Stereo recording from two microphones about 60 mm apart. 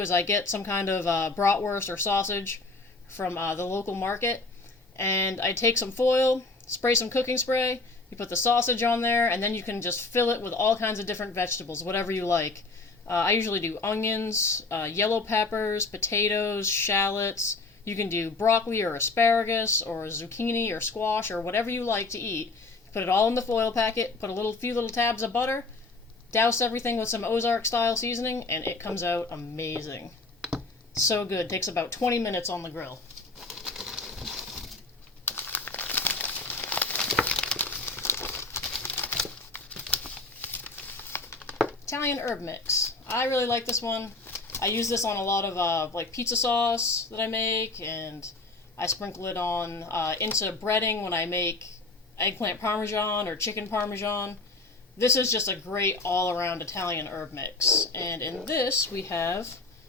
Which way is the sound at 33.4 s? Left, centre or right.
Centre.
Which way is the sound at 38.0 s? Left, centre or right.
Left.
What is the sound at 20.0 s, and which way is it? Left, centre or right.
Speech, left.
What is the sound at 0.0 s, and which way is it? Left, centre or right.
Speech, left.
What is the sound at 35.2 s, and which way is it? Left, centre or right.
Crumpling, left.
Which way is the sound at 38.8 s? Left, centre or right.
Left.